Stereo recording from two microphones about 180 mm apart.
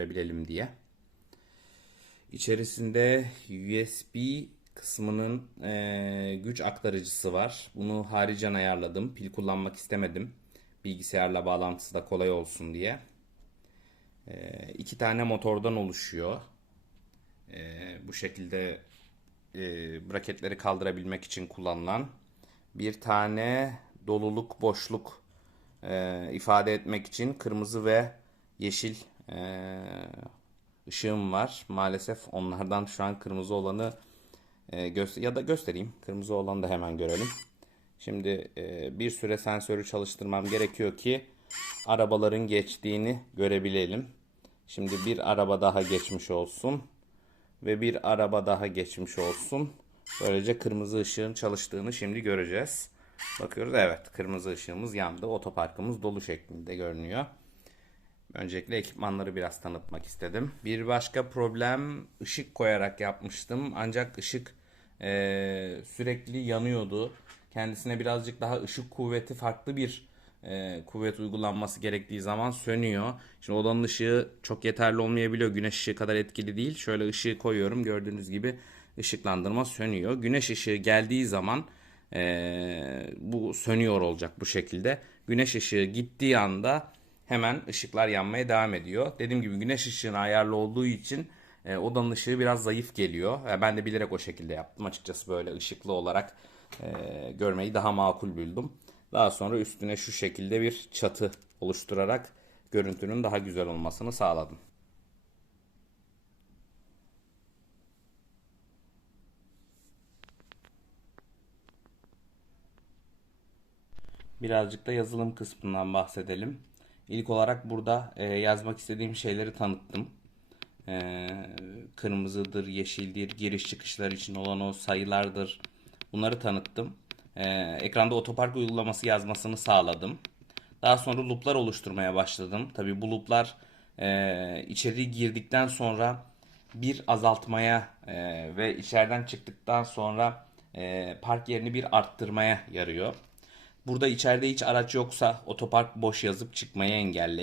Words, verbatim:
bilelim diye. İçerisinde U S B kısmının e, güç aktarıcısı var. Bunu haricen ayarladım. Pil kullanmak istemedim. Bilgisayarla bağlantısı da kolay olsun diye. E, iki tane motordan oluşuyor. E, bu şekilde e, braketleri kaldırabilmek için kullanılan. Bir tane doluluk, boşluk e, ifade etmek için kırmızı ve yeşil e, ışığım var. Maalesef onlardan şu an kırmızı olanı e, göster ya da göstereyim. Kırmızı olanı da hemen görelim. Şimdi e, bir süre sensörü çalıştırmam gerekiyor ki arabaların geçtiğini görebilelim. Şimdi bir araba daha geçmiş olsun ve bir araba daha geçmiş olsun. Böylece kırmızı ışığın çalıştığını şimdi göreceğiz. Bakıyoruz, evet, kırmızı ışığımız yandı. Otoparkımız dolu şeklinde görünüyor. Öncelikle ekipmanları biraz tanıtmak istedim. Bir başka problem, ışık koyarak yapmıştım. Ancak ışık e, sürekli yanıyordu. Kendisine birazcık daha ışık kuvveti, farklı bir e, kuvvet uygulanması gerektiği zaman sönüyor. Şimdi odanın ışığı çok yeterli olmayabiliyor. Güneş ışığı kadar etkili değil. Şöyle ışığı koyuyorum. Gördüğünüz gibi ışıklandırma sönüyor. Güneş ışığı geldiği zaman e, bu sönüyor olacak bu şekilde. Güneş ışığı gittiği anda hemen ışıklar yanmaya devam ediyor. Dediğim gibi güneş ışığına ayarlı olduğu için e, odanın ışığı biraz zayıf geliyor. E, ben de bilerek o şekilde yaptım. Açıkçası böyle ışıklı olarak e, görmeyi daha makul buldum. Daha sonra üstüne şu şekilde bir çatı oluşturarak görüntünün daha güzel olmasını sağladım. Birazcık da yazılım kısmından bahsedelim. İlk olarak burada e, yazmak istediğim şeyleri tanıttım. E, kırmızıdır, yeşildir, giriş çıkışlar için olan o sayılardır. Bunları tanıttım. E, ekranda otopark uygulaması yazmasını sağladım. Daha sonra looplar oluşturmaya başladım. Tabii bu looplar e, içeri girdikten sonra bir azaltmaya e, ve içeriden çıktıktan sonra e, park yerini bir arttırmaya yarıyor. Burada içeride hiç araç yoksa otopark boş yazıp çıkmayı engelleyin.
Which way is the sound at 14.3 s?
25° right (ahead or behind).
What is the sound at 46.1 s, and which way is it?
Speech, 15° left (ahead or behind).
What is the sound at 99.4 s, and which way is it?
Speech, 15° left (ahead or behind).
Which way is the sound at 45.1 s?
30° left (ahead or behind).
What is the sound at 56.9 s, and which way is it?
Speech, 5° left (ahead or behind).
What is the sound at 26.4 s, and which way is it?
Speech, 20° left (ahead or behind).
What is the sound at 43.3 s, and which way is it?
Speech, 15° left (ahead or behind).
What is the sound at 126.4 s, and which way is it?
Speech, 30° left (ahead or behind).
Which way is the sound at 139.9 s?
40° right (ahead or behind).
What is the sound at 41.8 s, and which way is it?
Speech, 35° left (ahead or behind).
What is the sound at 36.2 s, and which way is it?
Speech, 15° left (ahead or behind).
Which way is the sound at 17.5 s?
65° right (ahead or behind).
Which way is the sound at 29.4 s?
25° left (ahead or behind).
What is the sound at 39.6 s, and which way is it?
Speech, 10° left (ahead or behind).